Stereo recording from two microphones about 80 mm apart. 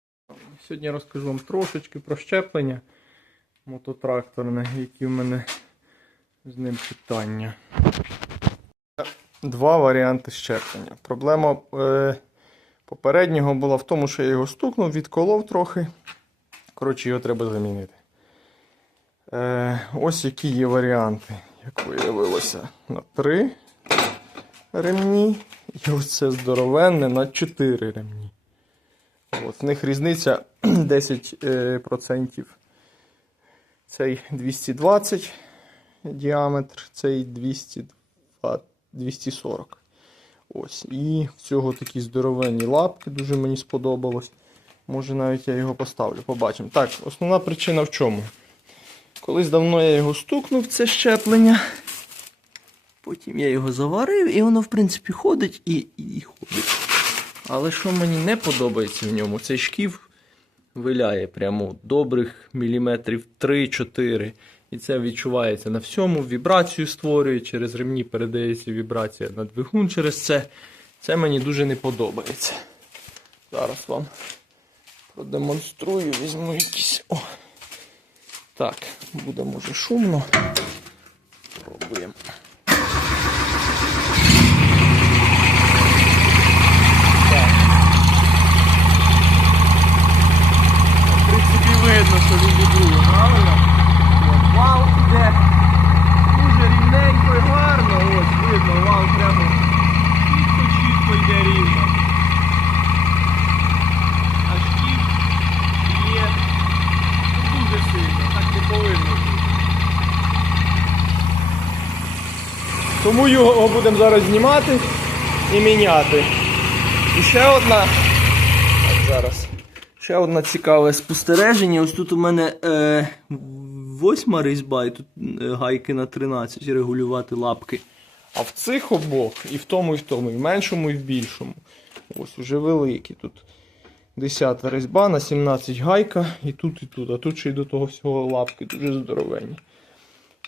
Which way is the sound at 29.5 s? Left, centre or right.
Centre.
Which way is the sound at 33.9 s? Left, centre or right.
Right.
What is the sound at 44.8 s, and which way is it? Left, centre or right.
Speech, centre.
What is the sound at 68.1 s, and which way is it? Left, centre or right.
Speech, centre.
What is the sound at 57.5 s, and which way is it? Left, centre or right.
Speech, right.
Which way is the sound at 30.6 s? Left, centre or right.
Right.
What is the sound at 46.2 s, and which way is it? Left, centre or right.
Speech, centre.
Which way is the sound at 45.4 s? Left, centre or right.
Centre.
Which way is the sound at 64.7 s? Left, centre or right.
Right.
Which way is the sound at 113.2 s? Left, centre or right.
Centre.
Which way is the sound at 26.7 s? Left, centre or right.
Right.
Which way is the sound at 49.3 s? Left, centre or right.
Centre.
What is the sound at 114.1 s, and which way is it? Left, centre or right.
Speech, left.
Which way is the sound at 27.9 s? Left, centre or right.
Centre.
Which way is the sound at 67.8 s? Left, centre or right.
Centre.